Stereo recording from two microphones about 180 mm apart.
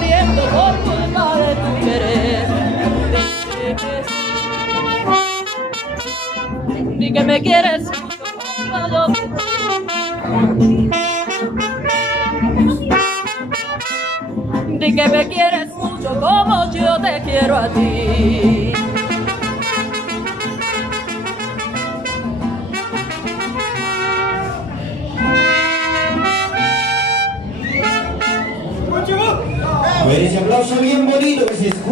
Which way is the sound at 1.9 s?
Centre (ahead or behind).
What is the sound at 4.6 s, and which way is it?
Music, 30° right (ahead or behind).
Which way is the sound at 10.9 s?
40° right (ahead or behind).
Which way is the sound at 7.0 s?
Centre (ahead or behind).